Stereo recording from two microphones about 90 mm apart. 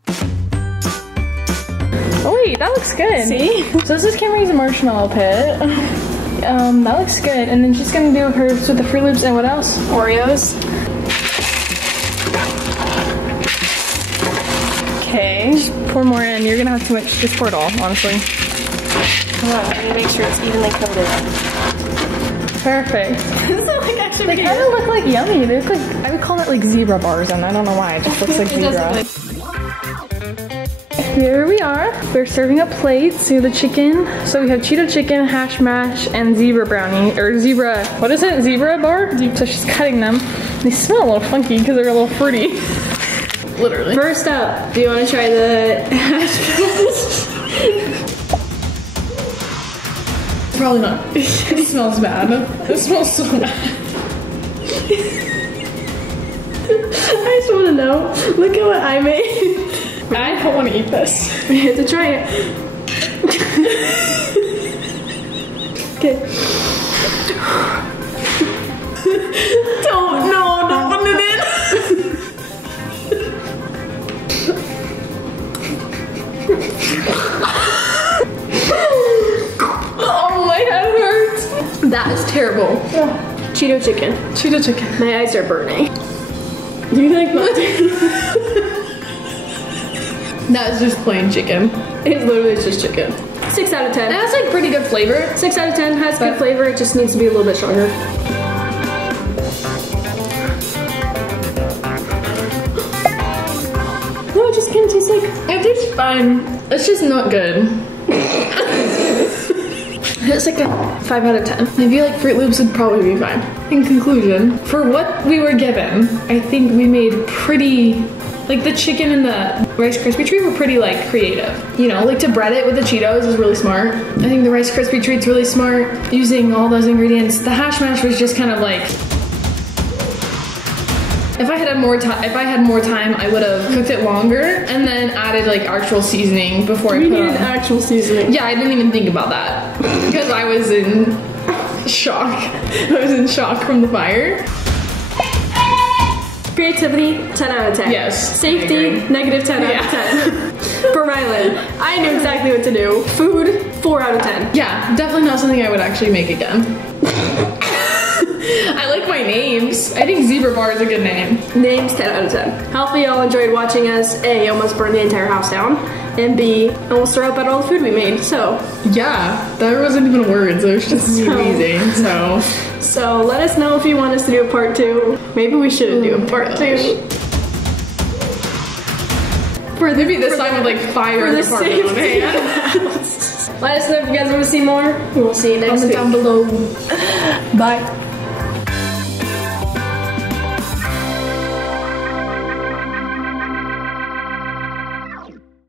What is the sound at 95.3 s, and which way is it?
A woman's voice, 15° right (ahead or behind).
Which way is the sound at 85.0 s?
15° right (ahead or behind).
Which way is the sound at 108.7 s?
20° right (ahead or behind).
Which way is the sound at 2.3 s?
20° left (ahead or behind).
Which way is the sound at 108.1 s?
20° right (ahead or behind).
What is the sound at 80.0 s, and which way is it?
Yodeling, 10° left (ahead or behind).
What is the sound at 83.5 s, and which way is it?
A woman's voice, 15° right (ahead or behind).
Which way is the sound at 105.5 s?
10° left (ahead or behind).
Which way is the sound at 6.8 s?
30° left (ahead or behind).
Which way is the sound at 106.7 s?
10° left (ahead or behind).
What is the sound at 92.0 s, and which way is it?
A woman's voice, 15° right (ahead or behind).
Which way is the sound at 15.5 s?
20° right (ahead or behind).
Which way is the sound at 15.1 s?
30° right (ahead or behind).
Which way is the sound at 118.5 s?
Centre (ahead or behind).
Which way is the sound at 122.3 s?
5° left (ahead or behind).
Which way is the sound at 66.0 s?
15° right (ahead or behind).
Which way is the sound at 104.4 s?
15° right (ahead or behind).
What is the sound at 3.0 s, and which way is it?
A woman's voice, 20° left (ahead or behind).